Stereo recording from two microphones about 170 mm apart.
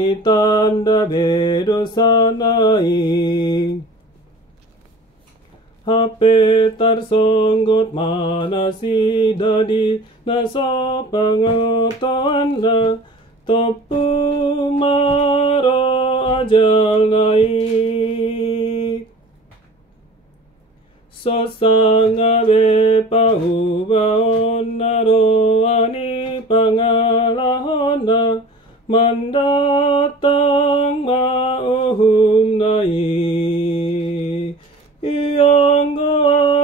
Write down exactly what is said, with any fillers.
tanda beru sanai hape tarsonggot manasi dadi nasa pangotoanda topu maro ajal nai sosanga be pauba onaro ani pangalahona mandatang mauhum nai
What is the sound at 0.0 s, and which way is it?
Mantra, 25° left (ahead or behind).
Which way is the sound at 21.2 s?
30° left (ahead or behind).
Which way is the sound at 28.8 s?
30° left (ahead or behind).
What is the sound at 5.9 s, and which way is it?
Mantra, 30° left (ahead or behind).